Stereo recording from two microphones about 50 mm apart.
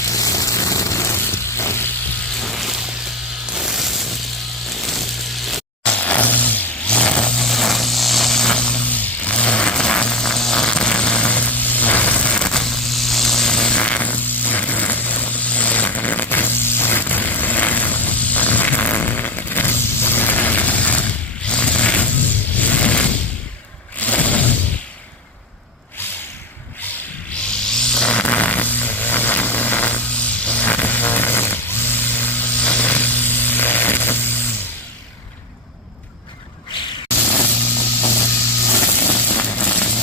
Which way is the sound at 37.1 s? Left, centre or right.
Left.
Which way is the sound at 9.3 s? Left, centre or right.
Left.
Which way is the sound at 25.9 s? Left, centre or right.
Left.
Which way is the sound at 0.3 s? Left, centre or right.
Left.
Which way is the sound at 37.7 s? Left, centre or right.
Left.